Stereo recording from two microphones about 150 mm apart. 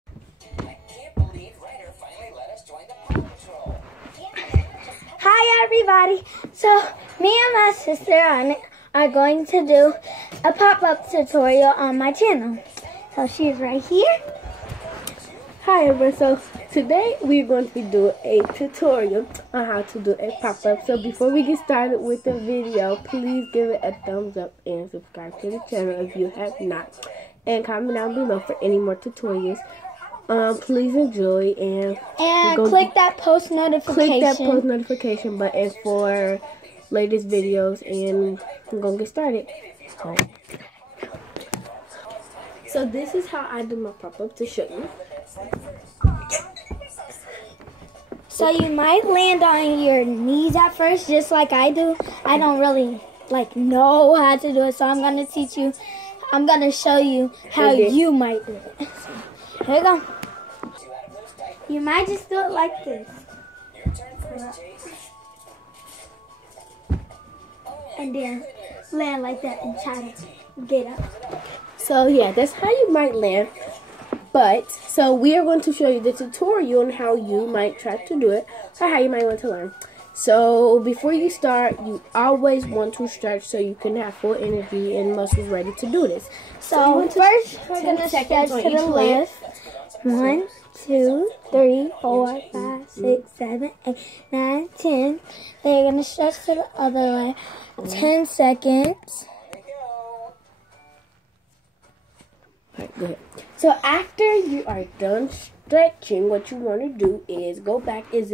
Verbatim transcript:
Hi everybody! So me and my sister are, are going to do a pop-up tutorial on my channel. So she's right here. Hi everyone, so today we're going to do a tutorial on how to do a pop-up. So before we get started with the video, please give it a thumbs up and subscribe to the channel if you have not. And comment down below for any more tutorials. Um, please enjoy and and click that post notification. Click that post notification button for latest videos, and we're gonna get started. Right. So this is how I do my pop-up to show you. So you might land on your knees at first, just like I do. I don't really like know how to do it, so I'm gonna teach you. I'm gonna show you how okay. you might do it. So, here we go. You might just do it like this. And then land like that and try to get up. So yeah, that's how you might land. But, so we are going to show you the tutorial on how you might try to do it, or how you might want to learn. So before you start, you always want to stretch so you can have full energy and muscles ready to do this. So, so first, we're going to stretch to the left. One, two, three, four, five, six, seven, eight, nine, ten. Then you're going to stretch to the other leg. Ten seconds. Alright, go ahead. So after you are done stretching, what you want to do is go back is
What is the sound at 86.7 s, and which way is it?
A woman's voice, 30° left (ahead or behind).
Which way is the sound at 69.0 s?
20° left (ahead or behind).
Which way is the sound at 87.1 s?
25° left (ahead or behind).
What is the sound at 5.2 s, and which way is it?
A woman's voice, 15° left (ahead or behind).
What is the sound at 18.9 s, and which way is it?
A woman's voice, 20° left (ahead or behind).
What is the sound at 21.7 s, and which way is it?
A woman's voice, 20° left (ahead or behind).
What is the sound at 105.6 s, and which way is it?
A woman's voice, 15° left (ahead or behind).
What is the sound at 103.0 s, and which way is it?
A woman's voice, 10° left (ahead or behind).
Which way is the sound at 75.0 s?
25° left (ahead or behind).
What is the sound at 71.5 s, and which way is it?
A woman's voice, 20° left (ahead or behind).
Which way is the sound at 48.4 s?
35° left (ahead or behind).